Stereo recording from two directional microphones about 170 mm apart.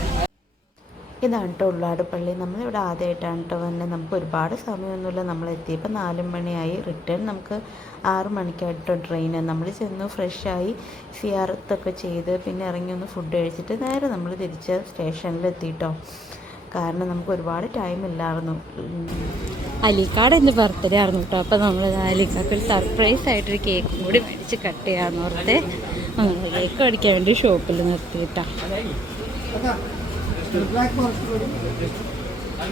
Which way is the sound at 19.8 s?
25° right (ahead or behind).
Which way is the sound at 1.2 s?
Centre (ahead or behind).